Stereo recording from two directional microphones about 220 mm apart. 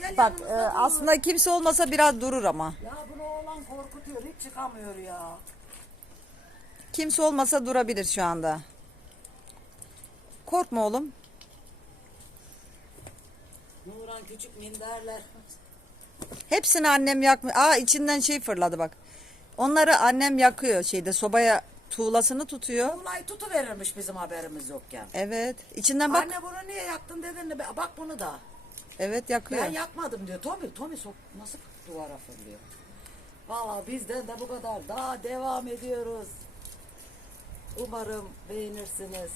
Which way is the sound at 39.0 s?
Centre (ahead or behind).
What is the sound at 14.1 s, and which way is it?
Speech, 25° left (ahead or behind).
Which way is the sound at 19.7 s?
Centre (ahead or behind).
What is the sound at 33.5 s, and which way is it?
Speech, 5° right (ahead or behind).